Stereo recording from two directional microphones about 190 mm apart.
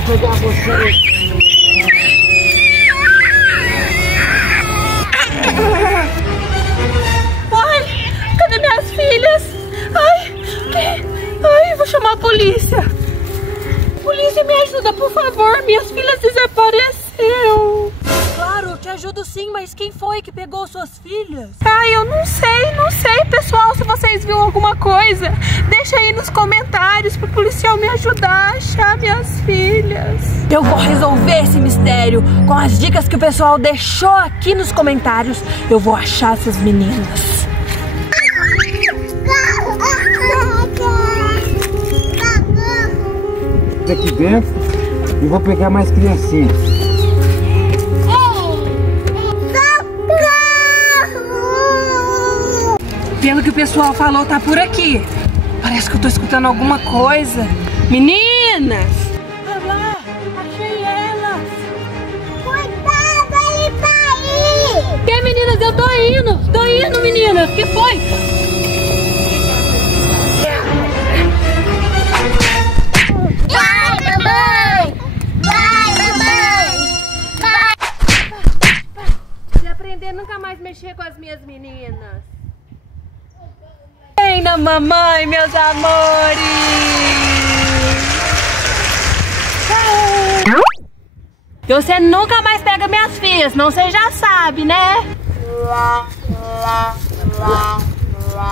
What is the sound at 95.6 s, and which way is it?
Music, centre (ahead or behind).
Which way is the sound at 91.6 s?
5° left (ahead or behind).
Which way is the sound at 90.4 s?
Centre (ahead or behind).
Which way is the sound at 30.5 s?
Centre (ahead or behind).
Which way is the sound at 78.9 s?
Centre (ahead or behind).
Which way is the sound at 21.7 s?
10° left (ahead or behind).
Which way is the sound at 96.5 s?
Centre (ahead or behind).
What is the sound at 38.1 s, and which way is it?
Music, centre (ahead or behind).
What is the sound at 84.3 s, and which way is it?
A woman's voice, 15° left (ahead or behind).